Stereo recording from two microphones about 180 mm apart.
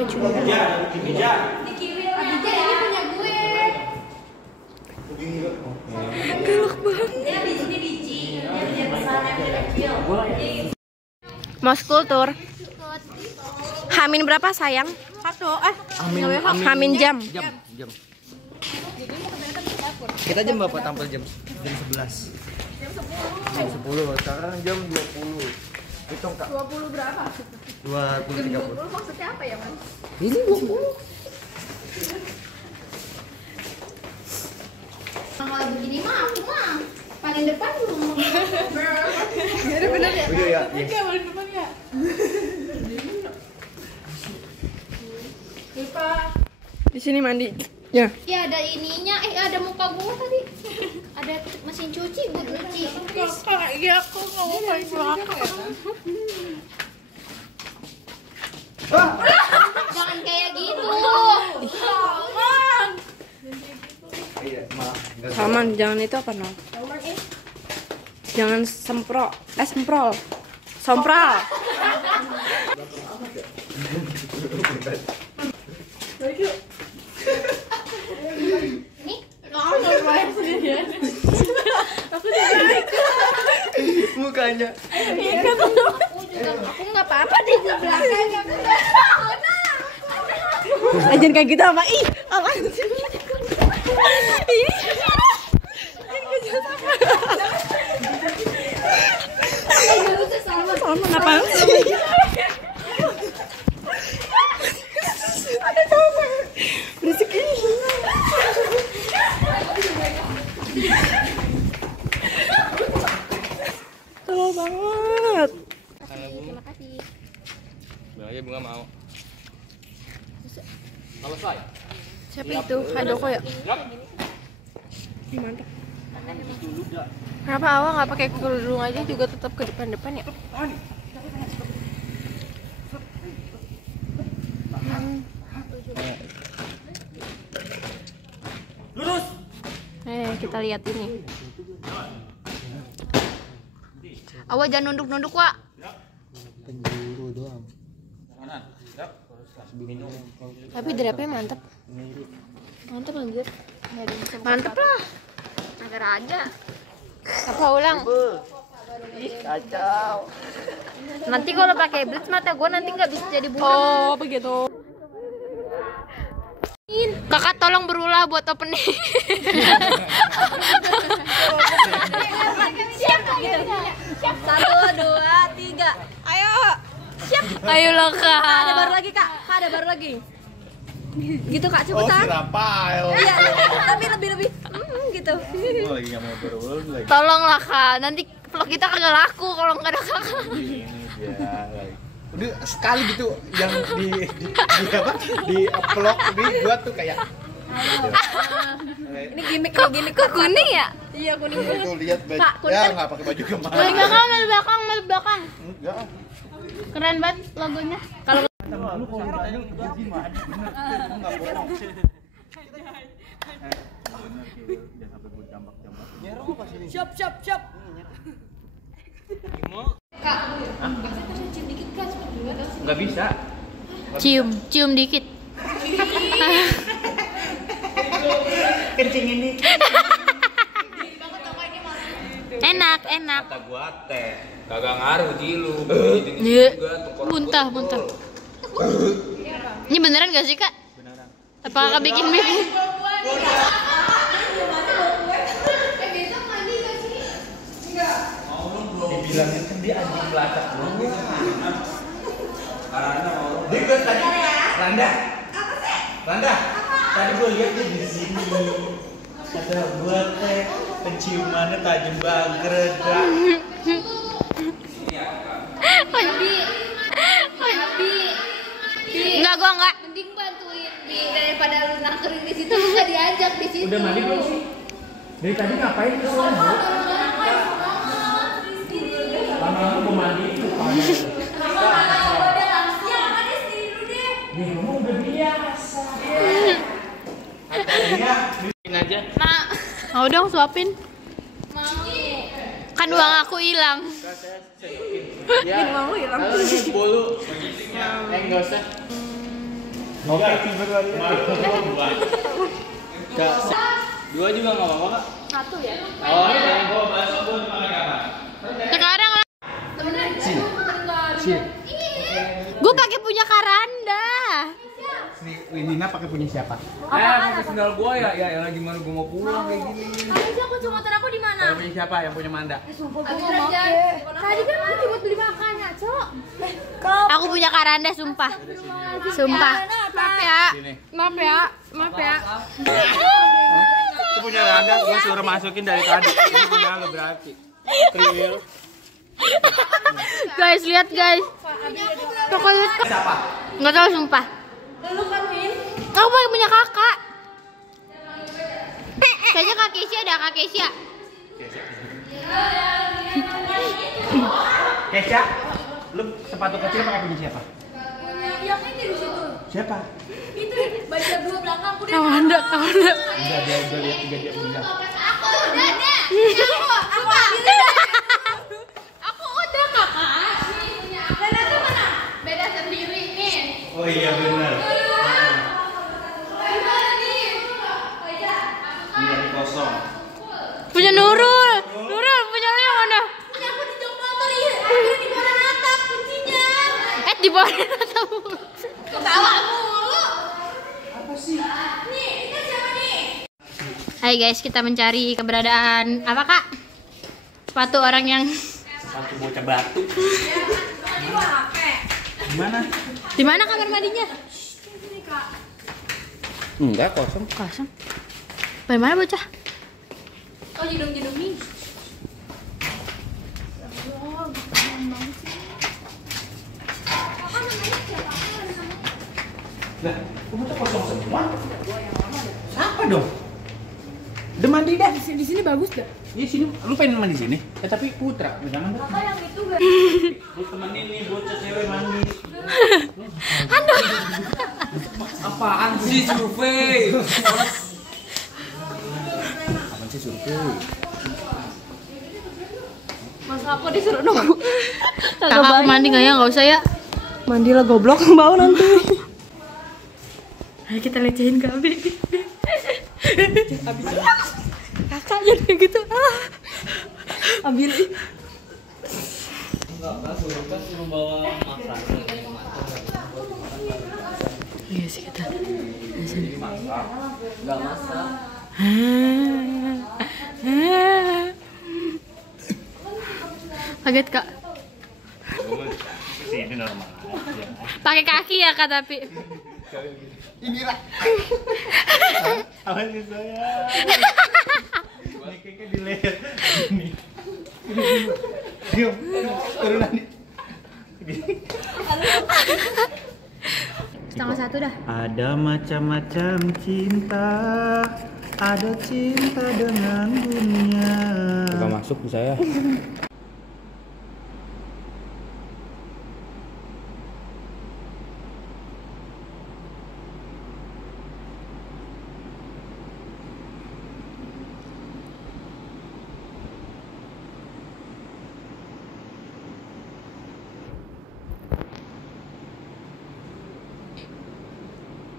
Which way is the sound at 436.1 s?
Centre (ahead or behind).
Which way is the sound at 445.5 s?
5° right (ahead or behind).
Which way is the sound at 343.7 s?
Centre (ahead or behind).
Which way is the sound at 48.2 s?
45° right (ahead or behind).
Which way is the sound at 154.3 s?
50° left (ahead or behind).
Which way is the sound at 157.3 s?
35° left (ahead or behind).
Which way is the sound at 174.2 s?
30° left (ahead or behind).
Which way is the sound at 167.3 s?
Centre (ahead or behind).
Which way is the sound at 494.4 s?
20° right (ahead or behind).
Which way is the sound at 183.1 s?
60° left (ahead or behind).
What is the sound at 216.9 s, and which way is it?
Music, 25° right (ahead or behind).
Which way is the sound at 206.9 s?
5° left (ahead or behind).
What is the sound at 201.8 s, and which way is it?
Speech, centre (ahead or behind).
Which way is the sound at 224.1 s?
5° right (ahead or behind).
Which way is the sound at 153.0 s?
25° left (ahead or behind).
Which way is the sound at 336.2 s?
40° right (ahead or behind).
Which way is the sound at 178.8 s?
65° left (ahead or behind).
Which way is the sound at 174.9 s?
60° left (ahead or behind).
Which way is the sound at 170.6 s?
Centre (ahead or behind).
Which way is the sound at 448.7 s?
Centre (ahead or behind).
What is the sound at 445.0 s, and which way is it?
Chuckle, 25° right (ahead or behind).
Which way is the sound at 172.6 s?
55° left (ahead or behind).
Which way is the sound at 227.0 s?
15° left (ahead or behind).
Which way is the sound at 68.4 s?
15° right (ahead or behind).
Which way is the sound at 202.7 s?
Centre (ahead or behind).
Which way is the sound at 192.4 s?
5° right (ahead or behind).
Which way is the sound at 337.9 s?
35° right (ahead or behind).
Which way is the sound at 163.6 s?
5° left (ahead or behind).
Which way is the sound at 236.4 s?
5° left (ahead or behind).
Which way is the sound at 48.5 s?
60° right (ahead or behind).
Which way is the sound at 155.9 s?
70° left (ahead or behind).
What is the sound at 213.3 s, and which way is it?
Tap, 20° right (ahead or behind).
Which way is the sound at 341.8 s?
45° left (ahead or behind).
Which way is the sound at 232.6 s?
10° right (ahead or behind).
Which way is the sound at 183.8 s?
50° left (ahead or behind).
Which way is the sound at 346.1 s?
10° right (ahead or behind).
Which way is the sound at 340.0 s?
5° right (ahead or behind).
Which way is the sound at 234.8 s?
Centre (ahead or behind).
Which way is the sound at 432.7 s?
Centre (ahead or behind).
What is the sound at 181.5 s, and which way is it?
A woman's voice, 55° left (ahead or behind).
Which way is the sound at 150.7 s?
25° left (ahead or behind).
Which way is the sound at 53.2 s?
45° right (ahead or behind).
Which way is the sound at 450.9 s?
10° left (ahead or behind).